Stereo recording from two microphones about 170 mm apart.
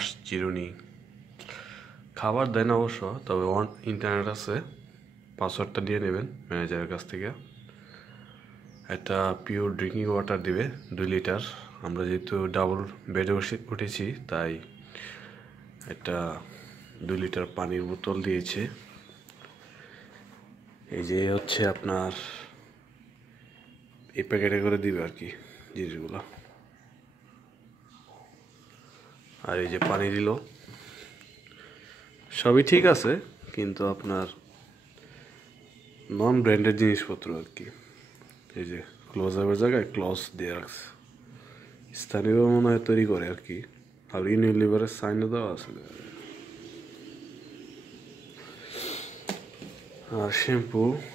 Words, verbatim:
চিরুনি খাবার দেয় না অবশ্য, তবে অন ইন্টারনেট আছে, পাসওয়ার্ডটা দিয়ে নেবেন ম্যানেজারের কাছ থেকে। একটা পিওর ড্রিঙ্কিং ওয়াটার দিবে দুই লিটার। আমরা যেহেতু ডাবল বেডে উঠেছি তাই একটা দুই লিটার পানির বোতল দিয়েছে। এই যে হচ্ছে আপনার এই প্যাকেটে করে দিবে আর কি জিনিসগুলো। আর এই যে পানি দিল, সবই ঠিক আছে, কিন্তু আপনার নন ব্র্যান্ডেড জিনিসপত্র আর কি। এই যে ক্লোজ আপের জায়গায় ক্লজ দিয়ে রাখছে, স্থানীয় মনে হয় তৈরি করে আর কি। আর ইউনিলিভারের সাইনও দেওয়া আছে। আর শ্যাম্পু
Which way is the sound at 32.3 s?
10° left (ahead or behind).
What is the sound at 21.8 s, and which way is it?
Speech, 5° left (ahead or behind).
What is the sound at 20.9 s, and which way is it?
Speech, 15° left (ahead or behind).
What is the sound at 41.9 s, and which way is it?
Speech, 15° left (ahead or behind).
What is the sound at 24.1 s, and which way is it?
A man's voice, 10° left (ahead or behind).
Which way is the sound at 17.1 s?
Centre (ahead or behind).